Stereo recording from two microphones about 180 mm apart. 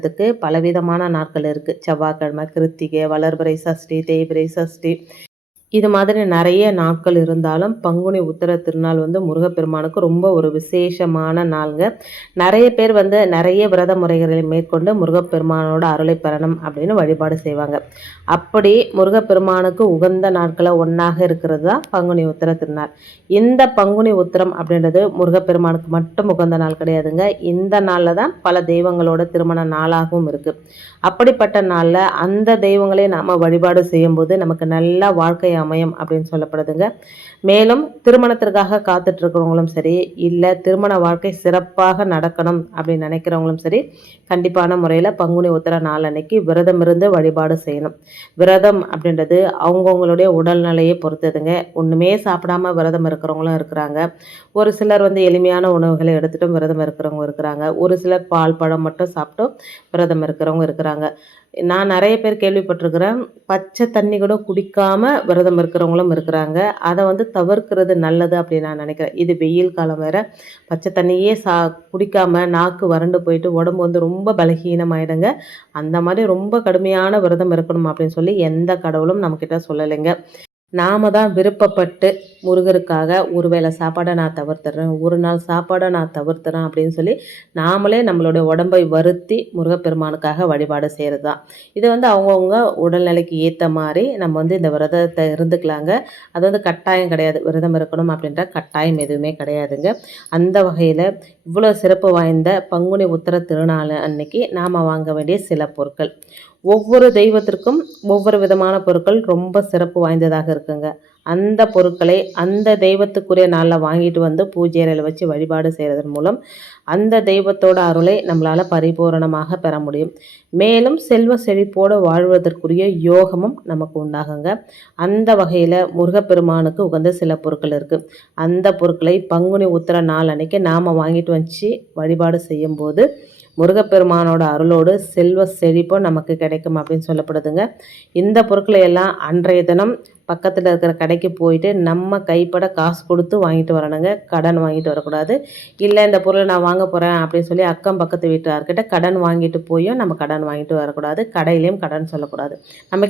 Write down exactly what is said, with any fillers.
அதுக்கு பலவிதமான நாட்கள் இருக்குது. செவ்வாய்க்கிழமை, கிருத்திகை, வளர்பிறை சஷ்டி, தேய்பிறை சஷ்டி, இது மாதிரி நிறைய நாட்கள் இருந்தாலும் பங்குனி உத்திர திருநாள் வந்து முருகப்பெருமானுக்கு ரொம்ப ஒரு விசேஷமான நாளுங்க. நிறைய பேர் வந்து நிறைய விரத முறைகளை மேற்கொண்டு முருகப்பெருமானோட அருளை பெறணும் அப்படின்னு வழிபாடு செய்வாங்க. அப்படி முருகப்பெருமானுக்கு உகந்த நாட்களை ஒன்றாக இருக்கிறது தான் பங்குனி உத்திர திருநாள். இந்த பங்குனி உத்திரம் அப்படின்றது முருகப்பெருமானுக்கு மட்டும் உகந்த நாள் கிடையாதுங்க. இந்த நாளில் தான் பல தெய்வங்களோட திருமண நாளாகவும் இருக்குது. அப்படிப்பட்ட நாளில் அந்த தெய்வங்களே நாம் வழிபாடு செய்யும்போது நமக்கு நல்ல வாழ்க்கை அமையும் அப்படின்னு சொல்லப்படுதுங்க. மேலும் திருமணத்திற்காக காத்துட்டு இருக்கிறவங்களும் சரி, இல்லை திருமண வாழ்க்கை சிறப்பாக நடக்கணும் அப்படின்னு நினைக்கிறவங்களும் சரி, கண்டிப்பான முறையில் பங்குனி உத்திர நாள் அன்னைக்கு விரதம் இருந்து வழிபாடு செய்யணும். விரதம் அப்படின்றது அவங்கவுங்களுடைய உடல்நிலையை பொறுத்ததுங்க. ஒன்றுமே சாப்பிடாம விரதம் இருக்கிறவங்களும் இருக்கிறாங்க. ஒரு சிலர் வந்து எளிமையான உணவுகளை எடுத்துட்டும் விரதம் இருக்கிறவங்க இருக்கிறாங்க. ஒரு சிலர் பால் பழம் மட்டும் சாப்பிட்டும் விரதம் இருக்கிறவங்க இருக்கிறாங்க. நான் நிறைய பேர் கேள்விப்பட்டிருக்கிறேன், பச்சை தண்ணி கூட குடிக்காமல் விரதம் இருக்கிறவங்களும் இருக்கிறாங்க. அதை வந்து தவிர்க்கிறது நல்லது அப்படின்னு நான் நினைக்கிறேன். இது வெயில் காலம் வேறு, பச்சை தண்ணியே சா குடிக்காமல் நாக்கு வறண்டு போயிட்டு உடம்பு வந்து ரொம்ப பலகீனமாயிடுங்க. அந்த மாதிரி ரொம்ப கடுமையான விரதம் இருக்கணும் அப்படின்னு சொல்லி எந்த கடவுளும் நம்மக்கிட்ட சொல்லலைங்க. நாம தான் விருப்பப்பட்டு முருகருக்காக ஒரு வேளை சாப்பாடை நான் தவிர்த்துறேன், ஒரு நாள் சாப்பாடை நான் தவிர்த்துறேன் அப்படின்னு சொல்லி நாமளே நம்மளுடைய உடம்பை வருத்தி முருகப்பெருமானுக்காக வழிபாடு செய்கிறது தான். இது வந்து அவங்கவுங்க உடல்நிலைக்கு ஏற்ற மாதிரி நம்ம வந்து இந்த விரதத்தை இருந்துக்கலாங்க. அது வந்து கட்டாயம் கிடையாது, விரதம் இருக்கணும் அப்படின்ற கட்டாயம் எதுவுமே கிடையாதுங்க. அந்த வகையில் இவ்வளோ சிறப்பு வாய்ந்த பங்குனி உத்திர திருநாள் அன்னைக்கு நாம் வாங்க வேண்டிய சில பொருட்கள். ஒவ்வொரு தெய்வத்திற்கும் ஒவ்வொரு விதமான பொருட்கள் ரொம்ப சிறப்பு வாய்ந்ததாக இருக்குங்க. அந்த பொருட்களை அந்த தெய்வத்துக்குரிய நாளில் வாங்கிட்டு வந்து பூஜை அறையில் வச்சு வழிபாடு செய்கிறதன் மூலம் அந்த தெய்வத்தோட அருளை நம்மளால் பரிபூரணமாக பெற முடியும். மேலும் செல்வ செழிப்போடு வாழ்வதற்குரிய யோகமும் நமக்கு உண்டாகுங்க. அந்த வகையில் முருகப்பெருமானுக்கு உகந்த சில பொருட்கள் இருக்குது. அந்த பொருட்களை பங்குனி உத்திர நாள் அன்னைக்கு நாம் வாங்கிட்டு வச்சு வழிபாடு செய்யும்போது முருகப்பெருமானோட அருளோடு செல்வ செழிப்பும் நமக்கு கிடைக்கும் அப்படின்னு சொல்லப்படுதுங்க. இந்த பொருட்களை எல்லாம் அன்றைய தினம் பக்கத்தில் இருக்கிற கடைக்கு போயிட்டு நம்ம கைப்பட காசு கொடுத்து வாங்கிட்டு வரணுங்க. கடன் வாங்கிட்டு வரக்கூடாது. இல்லை இந்த பொருளை நான் வாங்க போகிறேன் அப்படின்னு சொல்லி அக்கம் பக்கத்து வீட்டார்கிட்ட கடன் வாங்கிட்டு போயும் நம்ம கடன் வாங்கிட்டு வரக்கூடாது. கடையிலையும் கடன் சொல்லக்கூடாது. நம்ம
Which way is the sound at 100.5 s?
20° right (ahead or behind).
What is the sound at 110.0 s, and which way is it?
Speech, 5° left (ahead or behind).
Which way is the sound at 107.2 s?
25° right (ahead or behind).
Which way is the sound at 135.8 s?
20° right (ahead or behind).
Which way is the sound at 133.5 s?
20° right (ahead or behind).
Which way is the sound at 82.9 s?
15° right (ahead or behind).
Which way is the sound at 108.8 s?
25° right (ahead or behind).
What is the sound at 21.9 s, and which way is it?
Speech, 10° right (ahead or behind).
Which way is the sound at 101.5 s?
15° right (ahead or behind).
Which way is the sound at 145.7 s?
10° left (ahead or behind).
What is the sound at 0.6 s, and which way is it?
Speech, 15° right (ahead or behind).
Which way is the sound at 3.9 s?
60° right (ahead or behind).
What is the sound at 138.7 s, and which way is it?
Speech, 20° right (ahead or behind).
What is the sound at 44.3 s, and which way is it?
Speech, 10° right (ahead or behind).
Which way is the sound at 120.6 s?
20° right (ahead or behind).